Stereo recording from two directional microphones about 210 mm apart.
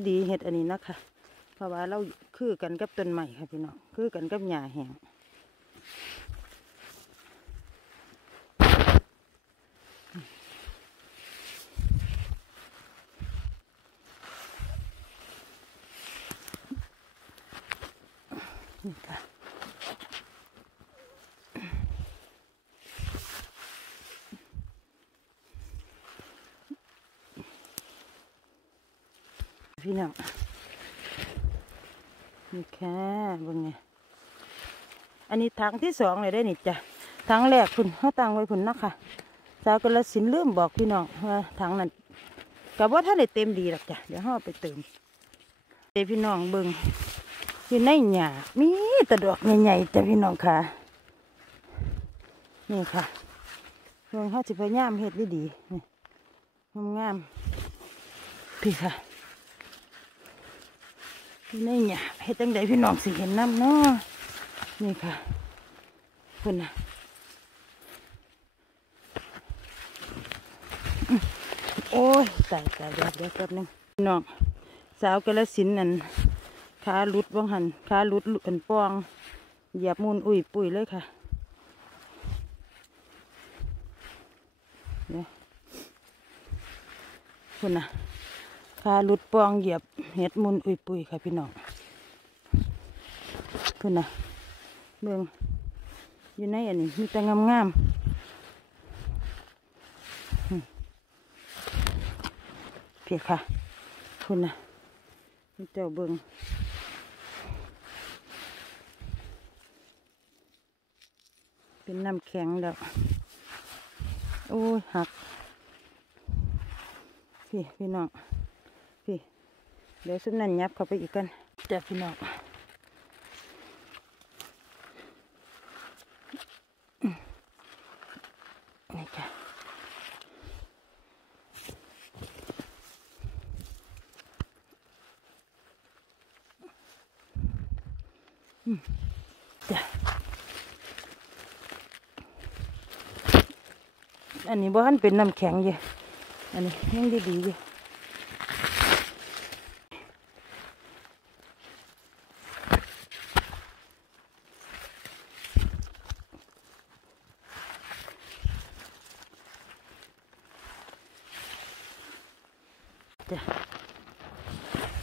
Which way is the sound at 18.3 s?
15° right (ahead or behind).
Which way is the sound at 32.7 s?
5° right (ahead or behind).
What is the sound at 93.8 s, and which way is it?
Speech, 15° right (ahead or behind).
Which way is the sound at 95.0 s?
5° right (ahead or behind).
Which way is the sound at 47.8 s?
5° right (ahead or behind).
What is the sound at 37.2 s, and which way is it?
Speech, 10° right (ahead or behind).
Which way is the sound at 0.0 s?
5° right (ahead or behind).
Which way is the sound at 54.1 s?
15° right (ahead or behind).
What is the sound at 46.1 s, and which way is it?
Speech, 10° right (ahead or behind).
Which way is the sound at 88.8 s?
15° right (ahead or behind).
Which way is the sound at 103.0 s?
5° right (ahead or behind).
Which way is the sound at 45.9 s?
5° left (ahead or behind).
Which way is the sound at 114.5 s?
15° right (ahead or behind).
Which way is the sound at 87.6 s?
Centre (ahead or behind).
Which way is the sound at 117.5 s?
10° right (ahead or behind).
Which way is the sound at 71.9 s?
25° right (ahead or behind).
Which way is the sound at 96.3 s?
5° right (ahead or behind).